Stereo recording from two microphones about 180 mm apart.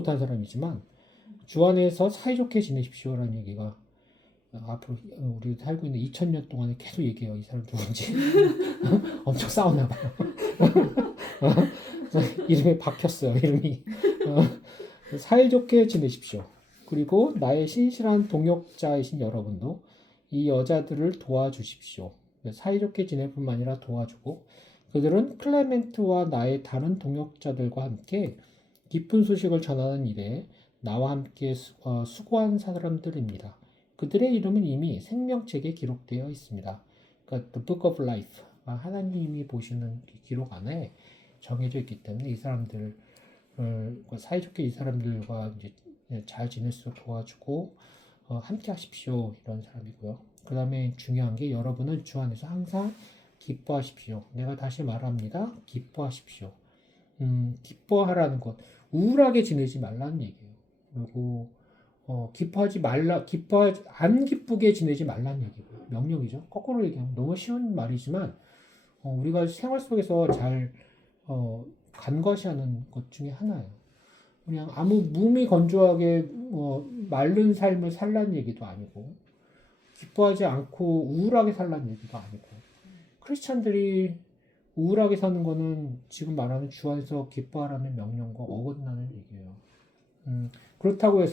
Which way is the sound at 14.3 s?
20° left (ahead or behind).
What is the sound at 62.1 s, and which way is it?
Speech, 15° left (ahead or behind).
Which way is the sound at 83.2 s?
20° left (ahead or behind).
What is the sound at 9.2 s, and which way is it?
Speech, 20° left (ahead or behind).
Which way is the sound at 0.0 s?
20° left (ahead or behind).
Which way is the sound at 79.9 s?
20° left (ahead or behind).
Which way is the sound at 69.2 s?
15° left (ahead or behind).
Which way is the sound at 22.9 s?
20° left (ahead or behind).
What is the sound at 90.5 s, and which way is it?
Speech, 15° left (ahead or behind).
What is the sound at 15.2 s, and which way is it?
Speech, 20° left (ahead or behind).